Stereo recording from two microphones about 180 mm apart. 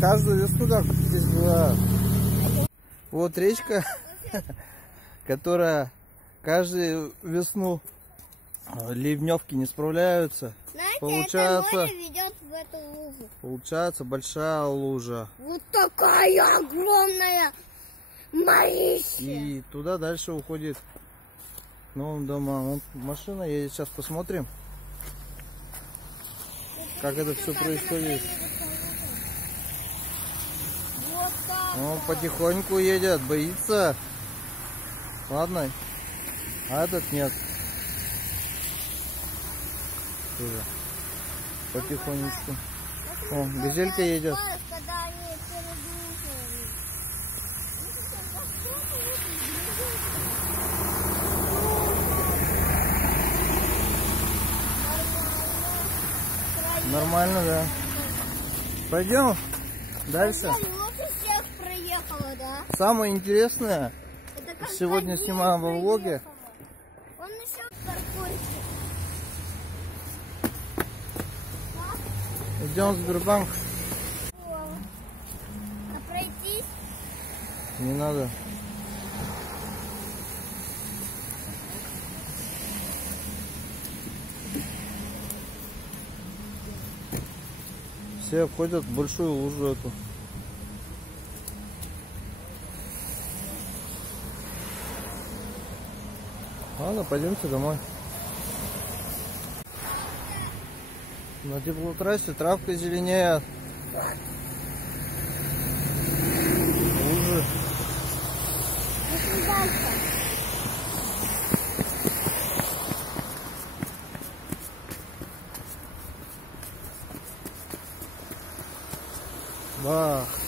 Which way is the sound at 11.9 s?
40° left (ahead or behind).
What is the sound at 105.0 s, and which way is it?
Vehicle, 60° left (ahead or behind).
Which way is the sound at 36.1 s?
50° left (ahead or behind).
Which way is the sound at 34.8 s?
15° right (ahead or behind).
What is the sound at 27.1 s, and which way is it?
Snake, 50° left (ahead or behind).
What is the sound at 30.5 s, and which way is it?
Vehicle, 35° left (ahead or behind).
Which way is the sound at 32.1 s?
Centre (ahead or behind).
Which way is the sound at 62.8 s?
10° right (ahead or behind).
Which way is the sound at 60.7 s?
25° left (ahead or behind).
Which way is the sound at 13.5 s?
5° right (ahead or behind).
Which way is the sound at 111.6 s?
60° left (ahead or behind).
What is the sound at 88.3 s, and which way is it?
Speech, 5° right (ahead or behind).